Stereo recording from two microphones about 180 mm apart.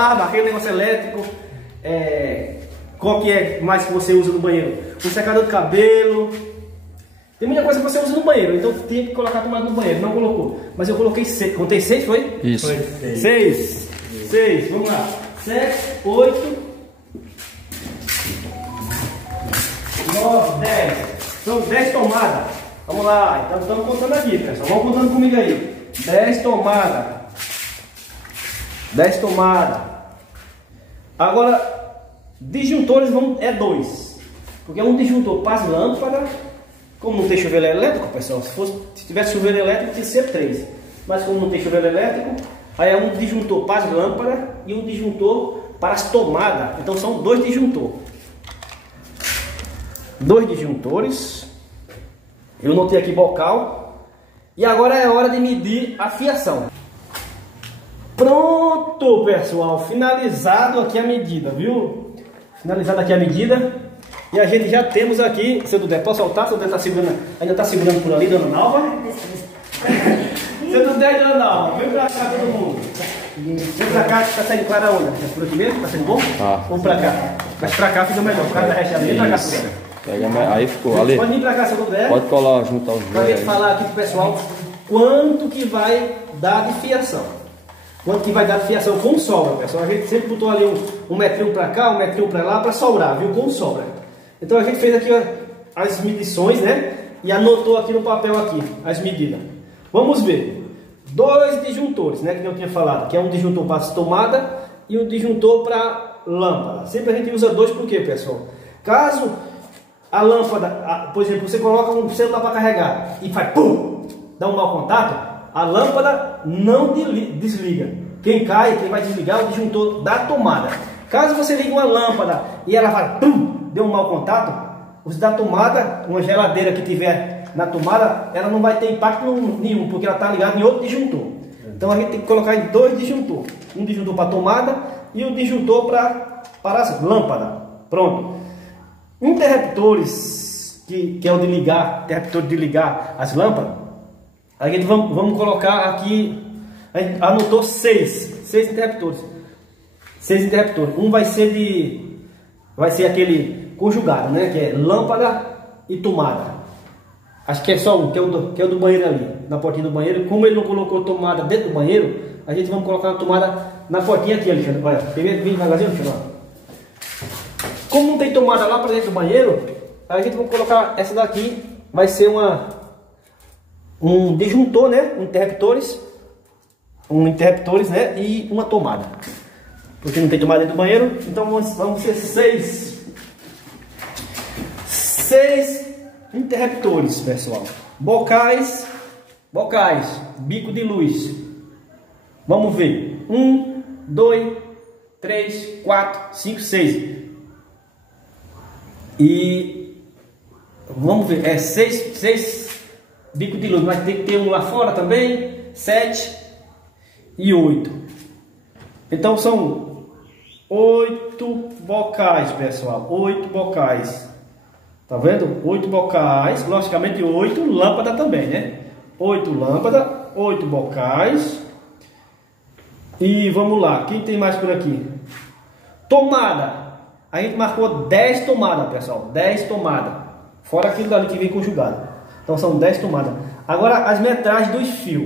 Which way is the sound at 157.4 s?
25° right (ahead or behind).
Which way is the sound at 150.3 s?
15° right (ahead or behind).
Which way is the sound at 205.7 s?
20° right (ahead or behind).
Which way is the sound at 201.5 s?
Centre (ahead or behind).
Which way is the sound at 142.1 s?
Centre (ahead or behind).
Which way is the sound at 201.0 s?
20° right (ahead or behind).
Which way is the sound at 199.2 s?
25° right (ahead or behind).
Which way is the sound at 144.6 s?
10° right (ahead or behind).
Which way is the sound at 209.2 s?
25° right (ahead or behind).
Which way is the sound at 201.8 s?
20° right (ahead or behind).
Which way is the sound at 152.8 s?
10° right (ahead or behind).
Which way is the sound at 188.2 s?
35° right (ahead or behind).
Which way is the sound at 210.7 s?
20° right (ahead or behind).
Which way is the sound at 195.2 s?
30° right (ahead or behind).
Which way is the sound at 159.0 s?
25° right (ahead or behind).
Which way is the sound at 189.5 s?
25° right (ahead or behind).